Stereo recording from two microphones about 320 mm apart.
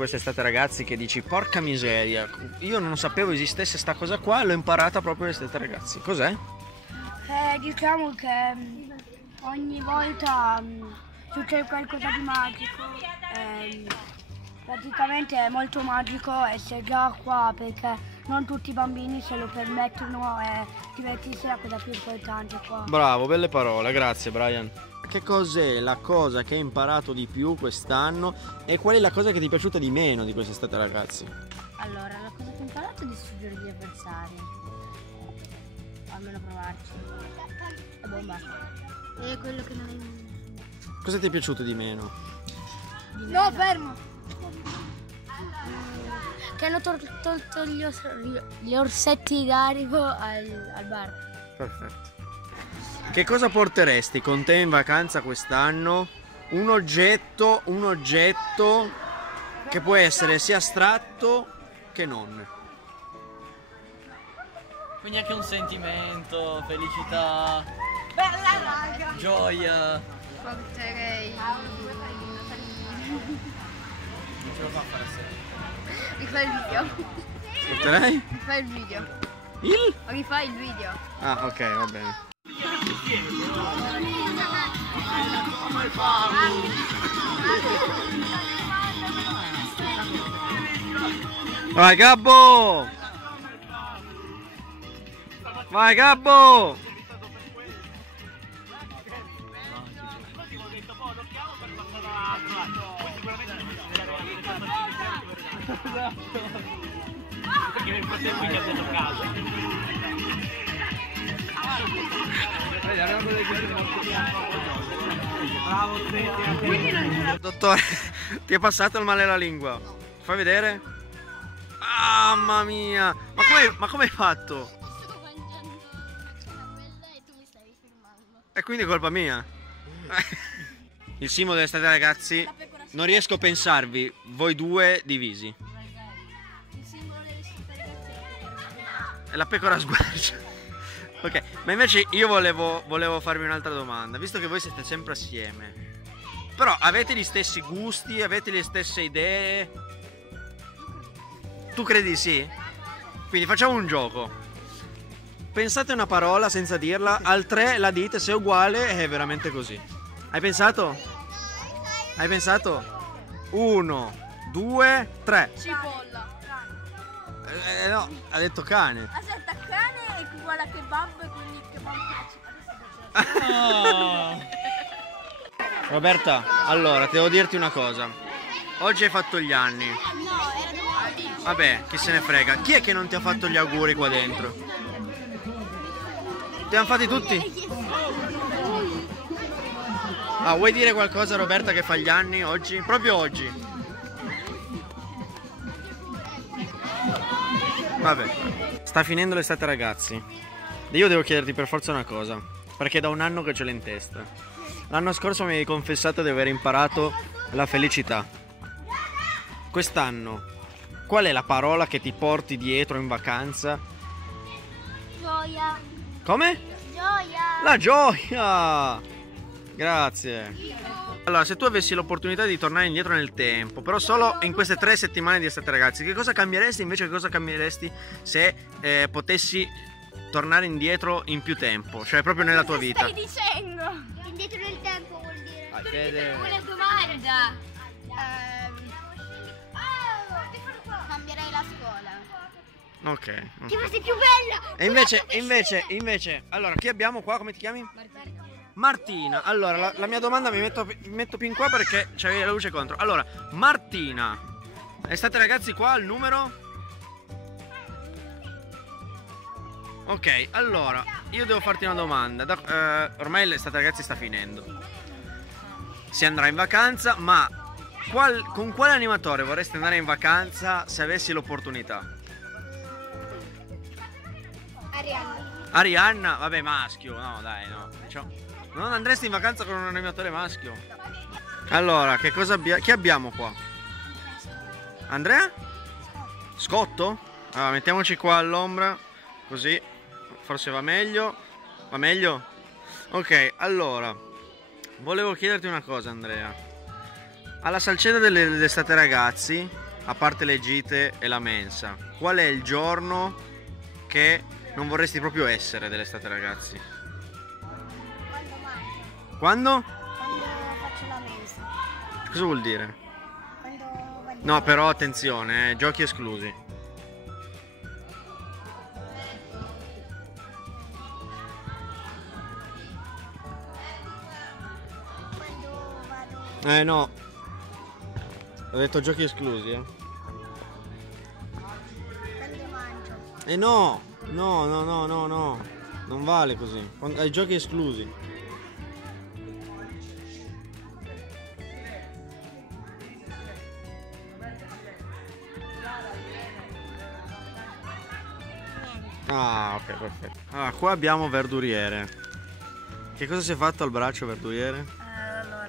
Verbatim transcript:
Quest'estate ragazzi che dici porca miseria, io non sapevo esistesse sta cosa qua, l'ho imparata proprio quest'estate ragazzi. Cos'è? Eh, diciamo che ogni volta um, succede qualcosa di magico, eh, praticamente è molto magico essere già qua perché non tutti i bambini se lo permettono e divertirsi è la cosa più importante qua. Bravo, belle parole, grazie Brian. Che cos'è la cosa che hai imparato di più quest'anno e qual è la cosa che ti è piaciuta di meno di quest'estate ragazzi? Allora, la cosa che ho imparato è distruggere gli avversari, o almeno provarci, e boh, basta. E quello che non è... Cosa ti è piaciuto di meno? Di meno? No, fermo! Che hanno tol tolto gli, or gli orsetti d'Aribo al, al bar. Perfetto. Che cosa porteresti con te in vacanza quest'anno? Un oggetto, un oggetto che può essere sia astratto che non. Quindi anche un sentimento, felicità, bella raga, gioia. Porterei... Non ce lo fa fare a sé. Rifai il video. Porterei? Rifai il video. Il? Rifai il video. Ah, ok, va bene. Vai Gabbo! Vai Gabbo! Perché nel frattempo mi ha dato casa. Bravo, dottore, ti è passato il male alla lingua? Fai vedere? Ah, mamma mia! Ma come, ma come hai fatto? Sto mangiando caramella e tu mi stavi filmando. E quindi è colpa mia? Il simbolo dell'estate ragazzi, non riesco a pensarvi, voi due divisi. Il simbolo dell'estate ragazzi è la pecora sguarcia. Ok, ma invece io volevo, volevo farvi un'altra domanda. Visto che voi siete sempre assieme, però avete gli stessi gusti, avete le stesse idee? Tu credi sì? Quindi facciamo un gioco. Pensate una parola senza dirla, al tre la dite, se è uguale è veramente così. Hai pensato? Hai pensato? Uno, due, tre. Cipolla. Eh, no, ha detto cane. Aspetta, cane è uguale a kebab e quindi kebab piace. Oh. Roberta, allora, devo dirti una cosa. Oggi hai fatto gli anni. No, era domani. Vabbè, chi se ne frega. Chi è che non ti ha fatto gli auguri qua dentro? Ti hanno fatti tutti? Ah, vuoi dire qualcosa Roberta che fa gli anni oggi? Proprio oggi? Vabbè, sta finendo l'estate ragazzi. Io devo chiederti per forza una cosa, perché è da un anno che ce l'ho in testa. L'anno scorso mi hai confessato di aver imparato la felicità. Quest'anno, qual è la parola che ti porti dietro in vacanza? Gioia. Come? Gioia. La gioia. Grazie. Allora, se tu avessi l'opportunità di tornare indietro nel tempo, però solo in queste tre settimane di estate ragazzi, che cosa cambieresti invece? Che cosa cambieresti se eh, potessi tornare indietro in più tempo? Cioè proprio nella tua vita. Cosa stai dicendo? Indietro nel tempo vuol dire. Ah, Fede. Una domanda. Um, cambierei la scuola. Ok. Che sei più bella. E invece, invece, invece, allora chi abbiamo qua? Come ti chiami? Martina. Martina, allora la, la mia domanda mi metto, mi metto più in qua perché c'è la luce contro. Allora, Martina, estate ragazzi qua al numero? Ok, allora, io devo farti una domanda. Da, eh, ormai l'estate ragazzi sta finendo. Si andrà in vacanza, ma qual, con quale animatore vorresti andare in vacanza se avessi l'opportunità? Arianna. Arianna? Vabbè, maschio, no dai, no. Diciamo, non andresti in vacanza con un animatore maschio? Allora, che cosa abbiamo? Chi abbiamo qua? Andrea? Scotto? Allora, mettiamoci qua all'ombra, così forse va meglio. Va meglio? Ok, allora, volevo chiederti una cosa Andrea. Alla salceda dell'estate ragazzi, a parte le gite e la mensa, qual è il giorno che non vorresti proprio essere dell'estate ragazzi? Quando? Quando faccio la mensa. Cosa vuol dire? Quando no, però attenzione, eh, giochi esclusi. Quando vado... Eh no. Ho detto giochi esclusi, eh. Quando mangio. Eh no, no, no, no, no, no. Non vale così. Quando... Hai giochi esclusi. Ah, ok, perfetto. Allora, qua abbiamo verduriere. Che cosa si è fatto al braccio verduriere? Eh, allora,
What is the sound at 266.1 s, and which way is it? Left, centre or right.
A man's voice, centre.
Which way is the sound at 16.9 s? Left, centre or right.
Centre.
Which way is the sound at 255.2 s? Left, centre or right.
Left.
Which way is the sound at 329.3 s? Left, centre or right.
Right.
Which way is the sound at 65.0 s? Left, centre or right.
Right.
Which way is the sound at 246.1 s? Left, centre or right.
Left.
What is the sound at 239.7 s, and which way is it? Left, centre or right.
Music, left.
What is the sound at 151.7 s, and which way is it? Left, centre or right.
Speech, centre.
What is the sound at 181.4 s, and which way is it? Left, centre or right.
Speech, centre.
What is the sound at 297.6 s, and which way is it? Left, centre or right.
Speech, centre.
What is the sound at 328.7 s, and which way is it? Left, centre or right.
A man's voice, centre.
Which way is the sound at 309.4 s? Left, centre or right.
Centre.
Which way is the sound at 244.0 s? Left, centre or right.
Right.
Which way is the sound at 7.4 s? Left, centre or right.
Centre.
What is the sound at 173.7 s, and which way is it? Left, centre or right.
Speech, right.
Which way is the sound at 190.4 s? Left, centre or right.
Centre.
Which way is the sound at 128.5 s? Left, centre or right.
Centre.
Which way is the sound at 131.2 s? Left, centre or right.
Centre.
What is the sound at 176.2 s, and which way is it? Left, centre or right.
Speech, centre.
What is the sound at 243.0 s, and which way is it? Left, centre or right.
Speech, left.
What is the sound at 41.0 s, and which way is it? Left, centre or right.
Speech, centre.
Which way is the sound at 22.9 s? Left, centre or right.
Centre.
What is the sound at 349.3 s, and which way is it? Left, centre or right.
Speech, centre.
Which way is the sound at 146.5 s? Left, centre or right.
Centre.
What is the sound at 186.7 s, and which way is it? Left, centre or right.
Speech, centre.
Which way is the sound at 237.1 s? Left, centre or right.
Left.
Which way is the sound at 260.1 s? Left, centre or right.
Left.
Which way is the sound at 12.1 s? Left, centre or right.
Left.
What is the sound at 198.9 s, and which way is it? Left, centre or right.
Speech, centre.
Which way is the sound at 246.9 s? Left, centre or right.
Centre.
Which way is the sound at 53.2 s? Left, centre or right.
Right.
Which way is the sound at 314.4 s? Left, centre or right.
Centre.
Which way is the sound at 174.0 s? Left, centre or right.
Right.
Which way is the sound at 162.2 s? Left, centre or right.
Centre.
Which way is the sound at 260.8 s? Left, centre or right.
Left.